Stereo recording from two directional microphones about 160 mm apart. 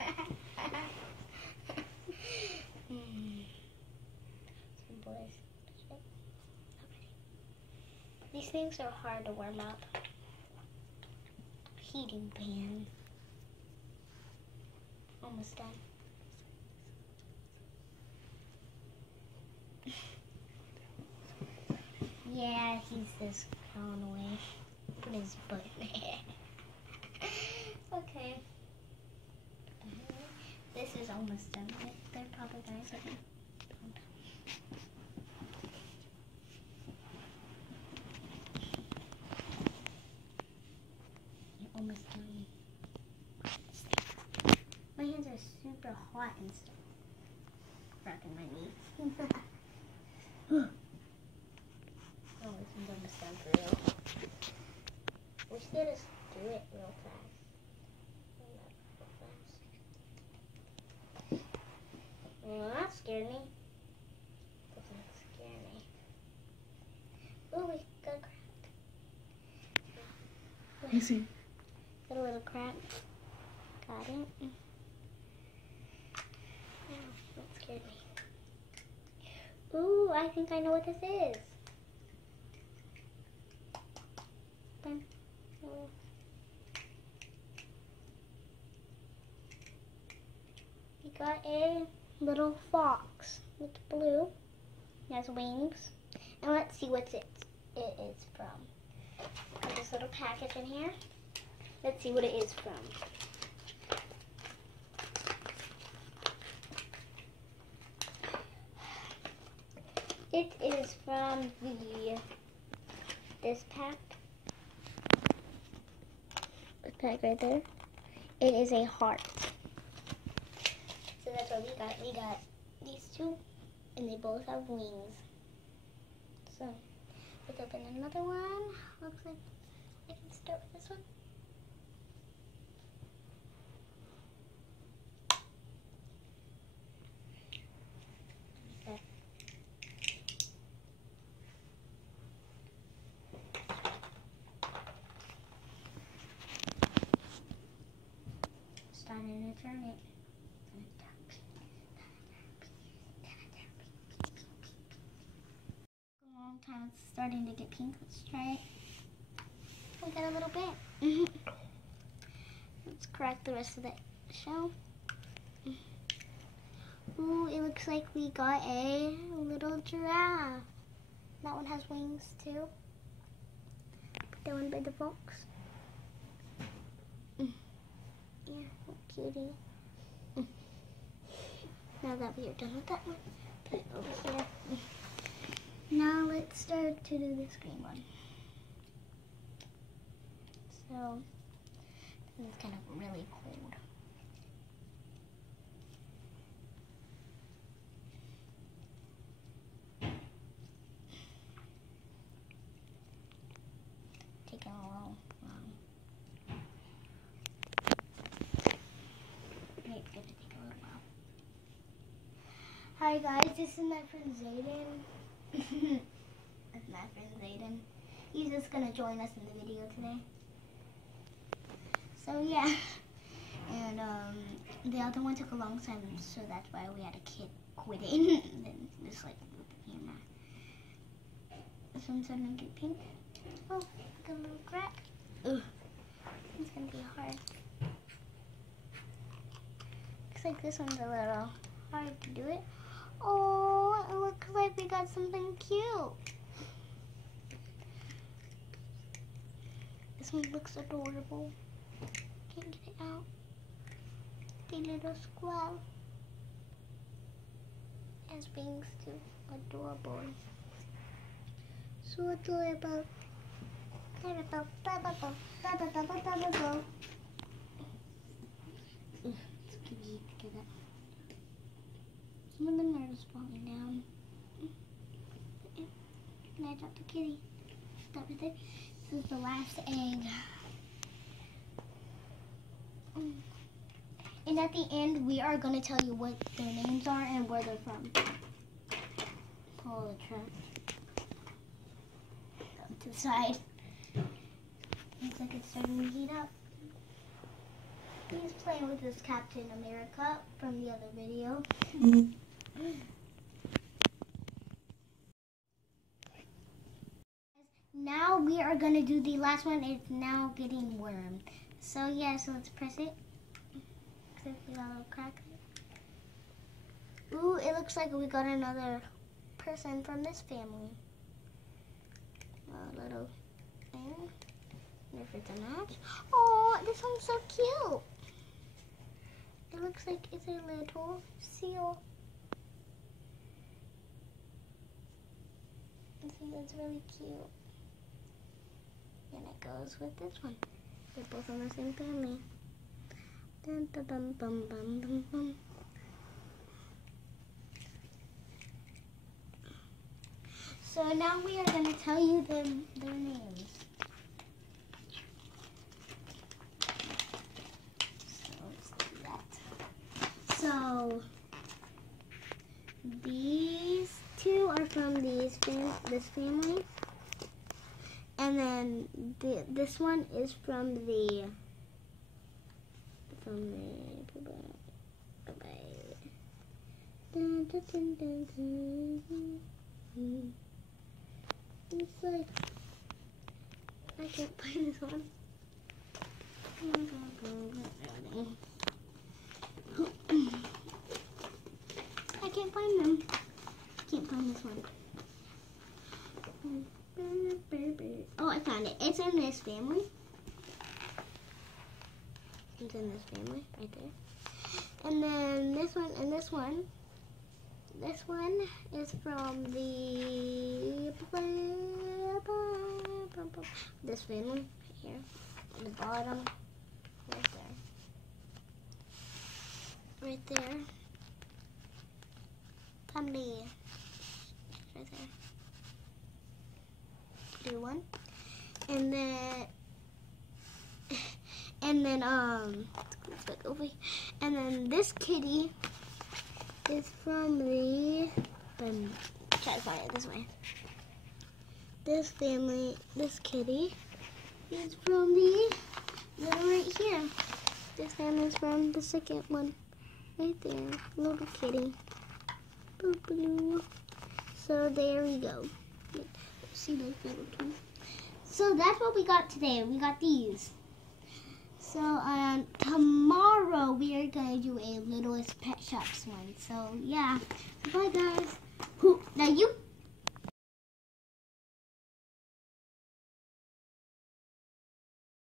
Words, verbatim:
These things are hard to warm up. Heating pan. Almost done. Yeah, he's this crawling away. Put his butt there. Okay. This is almost done. They're probably guys with me. Almost done. My hands are super hot and stuff. Cracking my knee. Oh, this is almost done for real. We should just do it real fast. Real fast. Well, that scared me. Doesn't scare me. Oh, we got cracked. Easy. Got a little crack. Got it. Oh, that scared me. Ooh, I think I know what this is. Done. Oh. We got a little fox. It's blue. It has wings. And let's see what it, it is from. Got this little package in here. Let's see what it is from. It is from the this pack. This pack right there. It is a heart. So that's what we got. We got these two, and they both have wings. So let's open another one. Looks like I can start with this one. Starting to turn it. A long time it's starting to get pink. Let's try it. We got a little bit. Let's crack the rest of the shell. Ooh, it looks like we got a little giraffe. That one has wings too. Put that one by the box. Yeah, cutie. Mm. Now that we are done with that one, put it over here. Mm. Now let's start to do this green one. So, this is kind of really cold. Taking a little long. It's gonna take a little while. Hi guys, this is my friend Zayden. That's my friend Zayden. He's just gonna join us in the video today. So yeah, and um, the other one took a long time, so that's why we had to quit it. And then just like move the camera. This one's gonna get pink. Oh, got a little crack. Ugh, it's gonna be hard. Looks like this one's a little hard to do it. Oh, it looks like we got something cute. This one looks adorable. Can't get it out. The little squirrel. Has wings too. Adorable. So adorable. Adorable. Adorable. Adorable. Adorable. It's easy to get it. Some of them are just falling down. And I dropped the kitty. That was it. This is the last egg. And at the end, we are going to tell you what their names are and where they're from. Pull the trunk to the side. Looks like it's starting to heat up. He's playing with this Captain America from the other video. Mm-hmm. Now we are going to do the last one. It's now getting warm. So yeah, so let's press it. Looks like we got a little crack. Ooh, it looks like we got another person from this family. A little thing. If it's a match. Oh, this one's so cute. It looks like it's a little seal. I think that's really cute. And it goes with this one. They're both from the same family. Dun, dun, dun, dun, dun, dun, dun. So now we are going to tell you them, their names. So let's do that. So these two are from these fam this family. And then the, this one is from the from the bye bye bye. Dun, dun, dun, dun, dun, dun. It's like I can't find this one. I can't find them. Can't find this one. Oh, I found it. It's in this family. It's in this family, right there. And then this one and this one. This one is from the this family here on the bottom, right there, right there. Family, right there. Do one, and then and then um let's go over here. And then this kitty is from the um try to find it this way. This family, this kitty is from the little right here. This family is from the second one, right there, little kitty. Boop-a-doo. So there we go. See those little two. So that's what we got today. We got these. So um, tomorrow we are gonna do a Littlest Pet Shops one. So yeah, bye guys. Who now you?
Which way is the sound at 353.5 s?
Centre (ahead or behind).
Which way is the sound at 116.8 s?
60° left (ahead or behind).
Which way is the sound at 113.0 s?
Centre (ahead or behind).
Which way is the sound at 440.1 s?
15° left (ahead or behind).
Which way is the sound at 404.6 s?
15° right (ahead or behind).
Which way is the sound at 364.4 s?
20° left (ahead or behind).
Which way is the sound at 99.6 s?
5° right (ahead or behind).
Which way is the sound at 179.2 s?
10° left (ahead or behind).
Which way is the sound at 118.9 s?
40° left (ahead or behind).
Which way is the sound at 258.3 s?
10° right (ahead or behind).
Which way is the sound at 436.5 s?
15° left (ahead or behind).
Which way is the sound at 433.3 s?
5° left (ahead or behind).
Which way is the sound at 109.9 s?
Centre (ahead or behind).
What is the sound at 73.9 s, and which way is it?
A woman's voice, 25° left (ahead or behind).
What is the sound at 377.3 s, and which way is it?
Speech, 15° left (ahead or behind).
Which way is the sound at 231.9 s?
Centre (ahead or behind).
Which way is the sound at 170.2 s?
20° right (ahead or behind).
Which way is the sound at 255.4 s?
Centre (ahead or behind).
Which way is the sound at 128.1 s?
5° right (ahead or behind).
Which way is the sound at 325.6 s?
5° left (ahead or behind).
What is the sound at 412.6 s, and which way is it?
Humming, 10° left (ahead or behind).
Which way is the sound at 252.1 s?
Centre (ahead or behind).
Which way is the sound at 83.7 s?
Centre (ahead or behind).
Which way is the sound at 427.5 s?
5° left (ahead or behind).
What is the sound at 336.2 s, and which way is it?
Speech, 35° right (ahead or behind).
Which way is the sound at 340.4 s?
Centre (ahead or behind).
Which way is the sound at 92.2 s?
Centre (ahead or behind).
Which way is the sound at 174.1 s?
10° right (ahead or behind).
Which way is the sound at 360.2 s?
5° left (ahead or behind).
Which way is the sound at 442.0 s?
Centre (ahead or behind).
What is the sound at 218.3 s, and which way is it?
A woman's voice, 50° right (ahead or behind).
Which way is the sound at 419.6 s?
Centre (ahead or behind).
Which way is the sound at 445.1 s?
Centre (ahead or behind).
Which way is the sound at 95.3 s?
10° left (ahead or behind).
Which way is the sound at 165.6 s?
Centre (ahead or behind).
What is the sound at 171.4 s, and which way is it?
A woman's voice, 15° right (ahead or behind).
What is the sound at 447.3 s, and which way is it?
A child's voice, 10° right (ahead or behind).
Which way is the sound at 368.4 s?
5° right (ahead or behind).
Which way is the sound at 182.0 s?
Centre (ahead or behind).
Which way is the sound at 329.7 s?
Centre (ahead or behind).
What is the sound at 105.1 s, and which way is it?
Crumpling, 5° right (ahead or behind).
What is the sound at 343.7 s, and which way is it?
Humming, centre (ahead or behind).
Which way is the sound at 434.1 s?
Centre (ahead or behind).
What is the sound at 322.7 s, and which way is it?
A woman's voice, 5° left (ahead or behind).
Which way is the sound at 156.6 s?
Centre (ahead or behind).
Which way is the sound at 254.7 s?
5° left (ahead or behind).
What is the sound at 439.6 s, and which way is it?
Speech, 35° left (ahead or behind).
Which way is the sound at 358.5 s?
Centre (ahead or behind).